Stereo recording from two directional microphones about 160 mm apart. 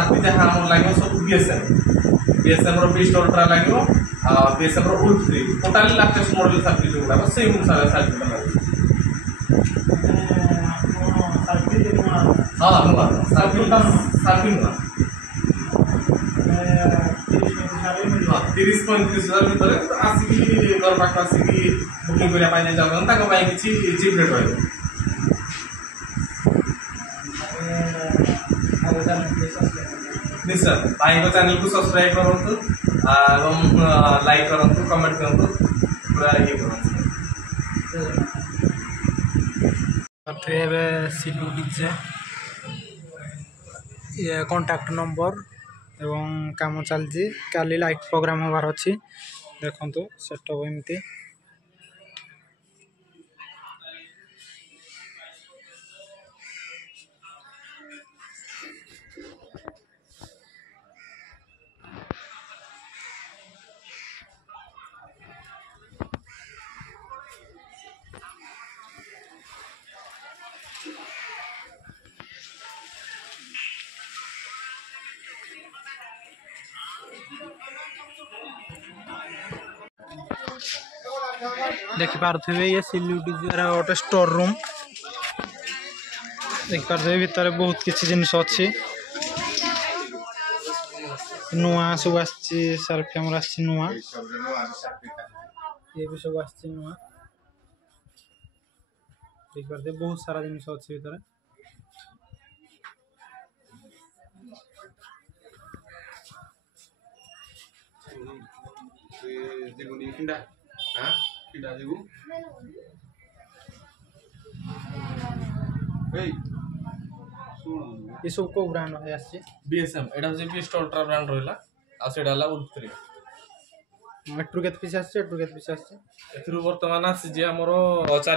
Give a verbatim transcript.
जहाँ लगे सब बीएसएफ बीएसएफ पिस्टल ट्रा लगे BSF Ulf three totally latest model certificate गुड़ा से अनुसार सर्टिफिकेट लगे हाँ नुआ सर्फिंग नुआ तीस पैंतीस हजार भितर आसिक घर पाख आसिक बुकिंग करने चाहिए किसी चिप रेट रही निश्चय भाई को चैनल को सब्सक्राइब करूँ लाइक करूँ कमेंट करूँ पूरा ये करूँ सिलू डीजे ये कॉन्टैक्ट नंबर एवं काम चलती काली लाइट प्रोग्राम होबार अच्छी देखो सेटअप एमती देखि पारे ये सिल्लू डीजे गोटे स्टोर रूम देखि पारे भितर बहुत किसी जिनस अच्छी नुआ सब आर्फी आम नुआ ये भी सब नुआ देख पारे बहुत सारा जिनस अच्छी भितर हाँ किड़ा जीवु ये सब को ब्रांड है आसी बीएसएम एटा जे पिस्टल ट्रा ब्रांड रहला आ सेडा ला उल्फ थ्री मेट्रो केत पीस आसी एट्रो केत पीस आसी एथरु वर्तमान आसी जे हमरो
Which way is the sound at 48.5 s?
Centre (ahead or behind).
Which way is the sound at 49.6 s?
15° right (ahead or behind).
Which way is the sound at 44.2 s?
Centre (ahead or behind).